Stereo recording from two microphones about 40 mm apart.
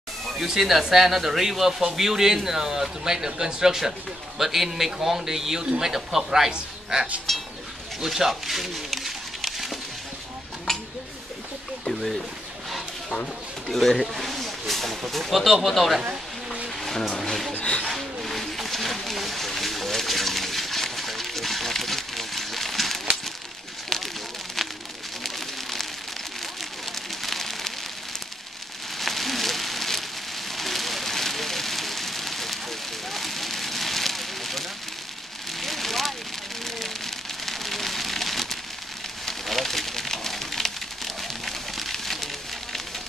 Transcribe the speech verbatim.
You see the sand of the river for building uh, to make the construction, but in Mekong they use to make the puff rice. Ah, good job. Do it. Huh? Do it. Photo, photo đây.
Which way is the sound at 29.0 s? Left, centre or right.
Centre.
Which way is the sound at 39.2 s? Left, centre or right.
Centre.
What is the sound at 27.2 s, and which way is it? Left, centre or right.
Rain on surface, centre.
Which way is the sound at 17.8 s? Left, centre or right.
Centre.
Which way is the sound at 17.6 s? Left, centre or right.
Left.